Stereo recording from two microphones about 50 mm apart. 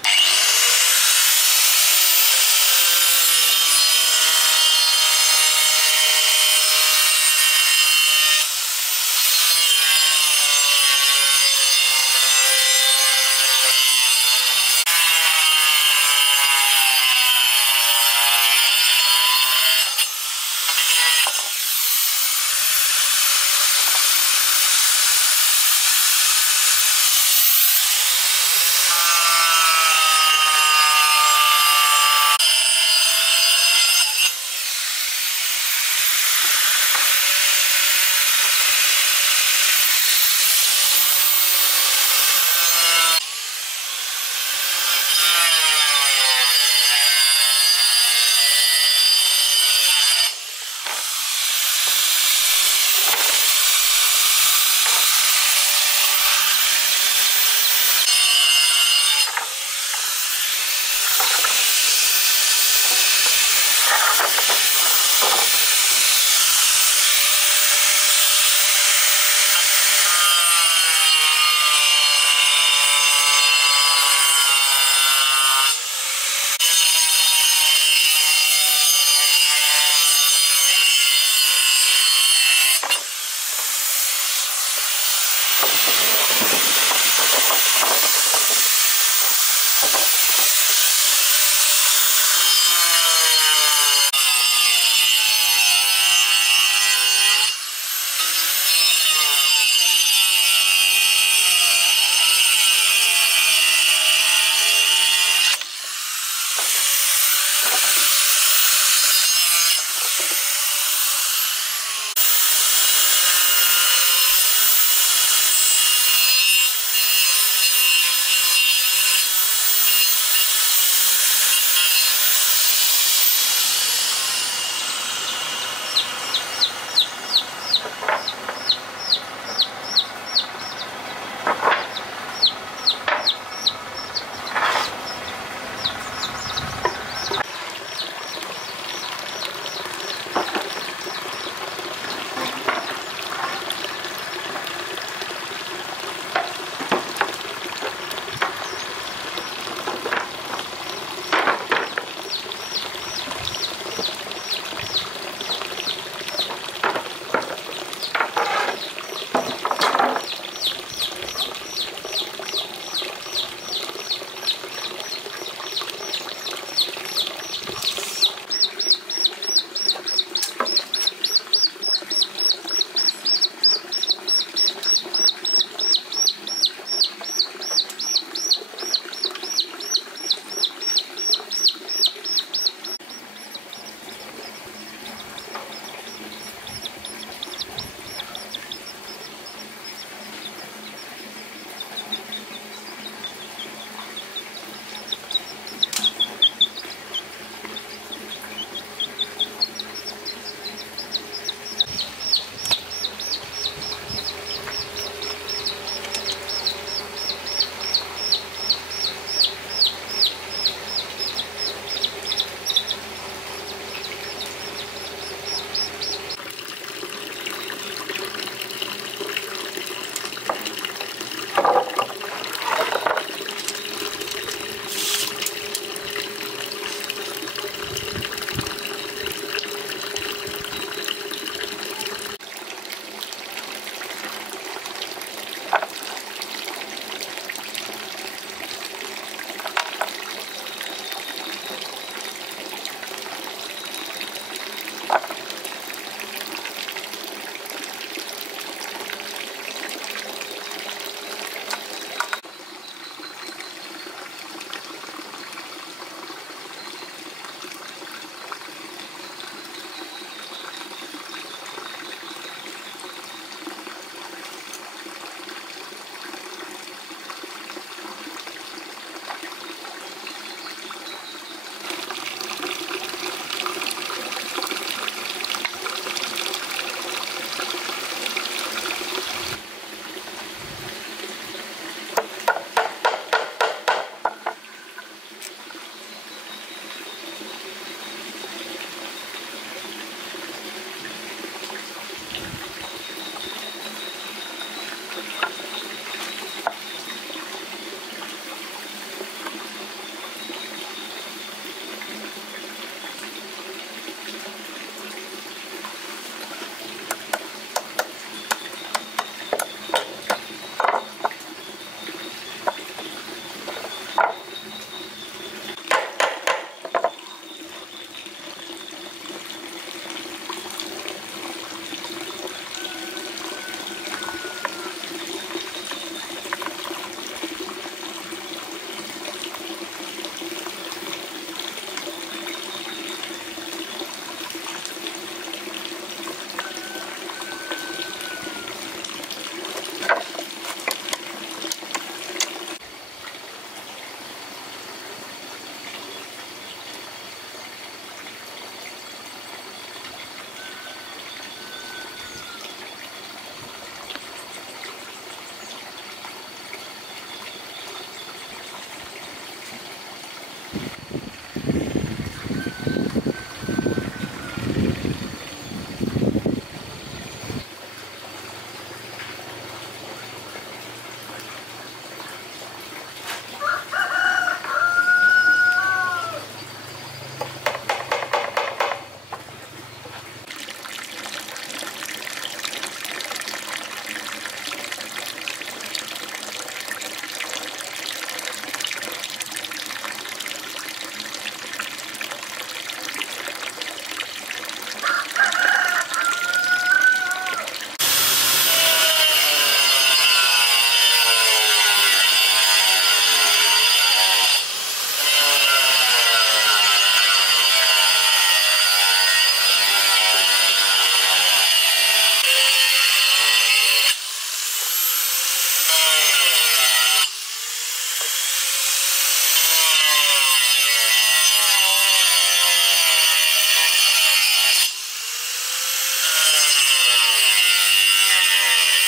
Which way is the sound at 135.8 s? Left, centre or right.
Centre.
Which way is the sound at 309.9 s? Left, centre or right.
Centre.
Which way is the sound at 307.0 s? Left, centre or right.
Centre.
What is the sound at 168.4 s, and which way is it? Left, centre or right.
Bird, left.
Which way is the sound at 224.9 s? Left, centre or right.
Centre.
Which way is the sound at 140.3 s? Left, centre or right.
Centre.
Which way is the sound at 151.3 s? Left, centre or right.
Centre.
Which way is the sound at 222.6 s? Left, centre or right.
Centre.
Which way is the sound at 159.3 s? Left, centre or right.
Centre.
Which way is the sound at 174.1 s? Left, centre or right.
Left.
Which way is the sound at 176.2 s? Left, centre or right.
Centre.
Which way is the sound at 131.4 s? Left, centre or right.
Centre.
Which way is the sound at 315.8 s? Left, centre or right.
Centre.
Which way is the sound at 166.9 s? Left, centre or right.
Centre.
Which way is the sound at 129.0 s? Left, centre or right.
Centre.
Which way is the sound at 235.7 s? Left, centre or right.
Centre.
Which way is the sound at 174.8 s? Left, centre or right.
Left.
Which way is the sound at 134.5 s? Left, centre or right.
Centre.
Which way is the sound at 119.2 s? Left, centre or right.
Centre.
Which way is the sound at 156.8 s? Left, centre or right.
Centre.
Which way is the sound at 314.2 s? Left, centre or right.
Centre.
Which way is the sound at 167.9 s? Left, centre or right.
Centre.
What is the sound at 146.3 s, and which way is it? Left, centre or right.
Stir, centre.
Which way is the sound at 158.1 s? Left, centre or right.
Centre.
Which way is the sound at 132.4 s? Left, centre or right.
Centre.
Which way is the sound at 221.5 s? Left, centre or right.
Centre.